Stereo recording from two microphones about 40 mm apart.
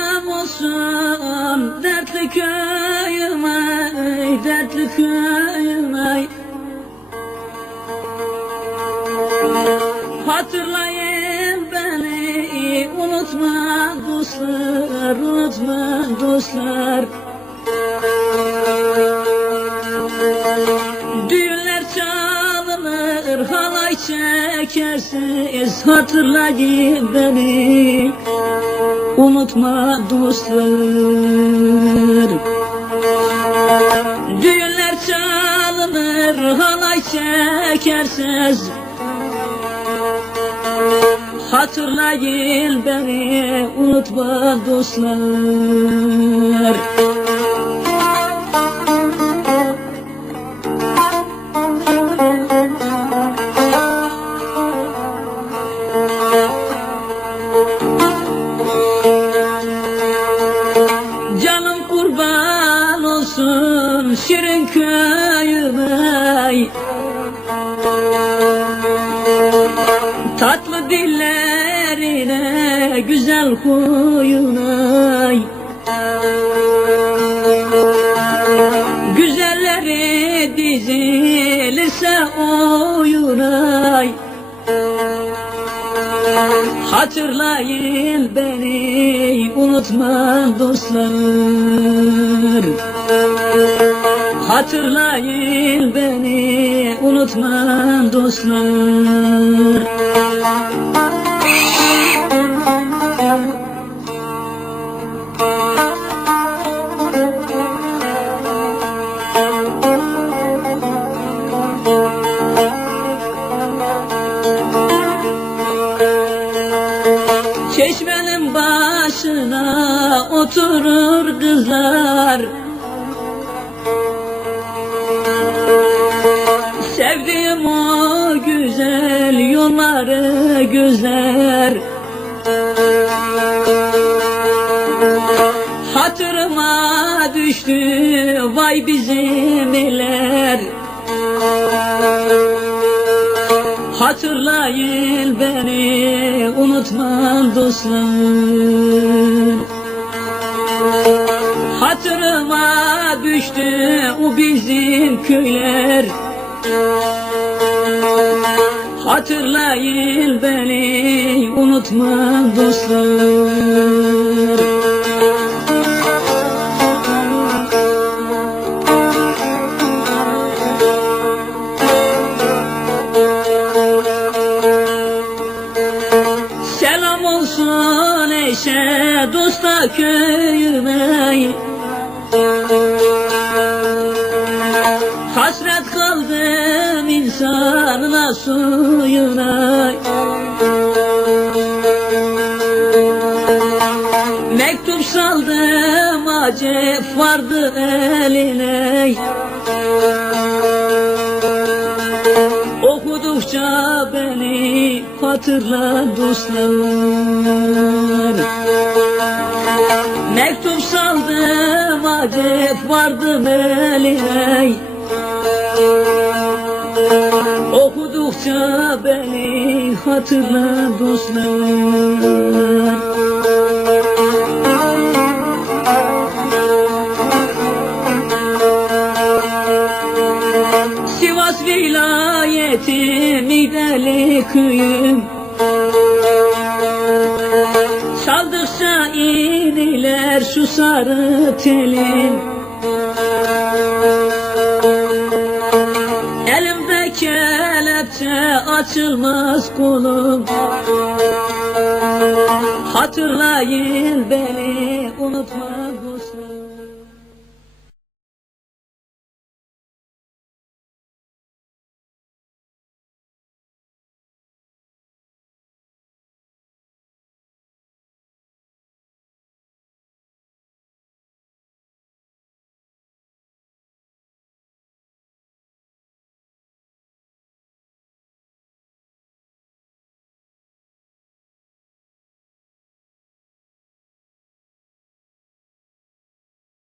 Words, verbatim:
olsun dertli köyüm ey, dertli köyüm ey. Hatırlayın beni, unutma dostlar, unutma dostlar. Düğünler çalınır, halay çekersiz, hatırlayın beni, unutma dostlar. Düğünler çalınır, halay çekersiz, hatırlayın beni, unutma dostlar. Canım kurban olsun şirin köyüme, tatlı dillerine, güzel huyuna. Güzelleri dizilirse oyuna, hatırlayın beni, unutma dostlar. Hatırlayın beni, unutma dostlar. Çeşmenin başına oturur kızlar, sevdiğim o güzel yolları gözler. Hatırıma düştü vay bizim eller, hatırlayın beni, unutma dostlar. Hatırıma düştü o bizim köyler, hatırlayın beni, unutma dostlar. Selam olsun eşe dosta köyüme, hasret kaldım insanına suyuna. Mektup saldım acep vardı eline, okudukça beni hatırla dostlar. Mektup saldım acep vardı eline, okudukça beni hatırla dostlar. Sivas vilayeti Mideli köyüm, saldıkça iniler şu sarı telim. Elimde kelepçe açılmaz kolum, hatırlayın beni, unutma dostlar.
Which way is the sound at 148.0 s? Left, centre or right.
Left.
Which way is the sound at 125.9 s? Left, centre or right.
Centre.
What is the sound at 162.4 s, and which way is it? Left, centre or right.
Music, centre.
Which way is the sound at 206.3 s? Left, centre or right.
Centre.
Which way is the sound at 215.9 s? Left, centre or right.
Right.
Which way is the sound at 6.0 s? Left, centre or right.
Right.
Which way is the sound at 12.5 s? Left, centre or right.
Right.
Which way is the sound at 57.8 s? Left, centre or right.
Centre.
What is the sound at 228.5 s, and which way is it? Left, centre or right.
Music, right.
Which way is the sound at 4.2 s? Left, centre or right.
Right.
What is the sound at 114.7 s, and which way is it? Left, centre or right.
Music, right.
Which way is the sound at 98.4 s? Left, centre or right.
Centre.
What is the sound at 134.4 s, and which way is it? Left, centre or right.
Music, left.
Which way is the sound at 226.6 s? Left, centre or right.
Centre.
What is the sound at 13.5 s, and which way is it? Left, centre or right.
Music, right.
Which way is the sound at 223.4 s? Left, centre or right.
Centre.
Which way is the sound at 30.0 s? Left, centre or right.
Centre.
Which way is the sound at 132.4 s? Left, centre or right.
Centre.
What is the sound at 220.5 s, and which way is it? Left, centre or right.
Music, right.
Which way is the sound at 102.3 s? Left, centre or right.
Right.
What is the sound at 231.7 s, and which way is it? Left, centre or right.
Music, centre.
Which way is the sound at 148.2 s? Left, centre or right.
Centre.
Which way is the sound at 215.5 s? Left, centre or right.
Centre.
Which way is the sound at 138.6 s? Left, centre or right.
Centre.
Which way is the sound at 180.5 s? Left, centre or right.
Centre.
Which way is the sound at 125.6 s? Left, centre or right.
Left.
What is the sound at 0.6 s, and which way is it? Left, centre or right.
Music, right.